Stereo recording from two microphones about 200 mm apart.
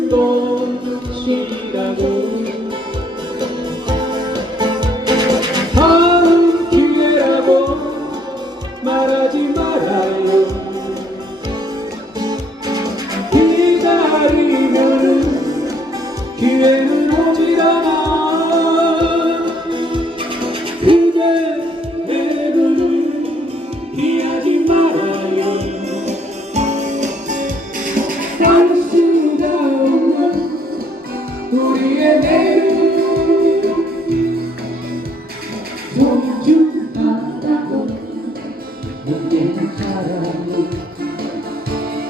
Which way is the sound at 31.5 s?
50° right (ahead or behind).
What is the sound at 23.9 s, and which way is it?
Music, 30° right (ahead or behind).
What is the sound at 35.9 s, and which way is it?
Music, 50° right (ahead or behind).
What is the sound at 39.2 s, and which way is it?
Music, 50° right (ahead or behind).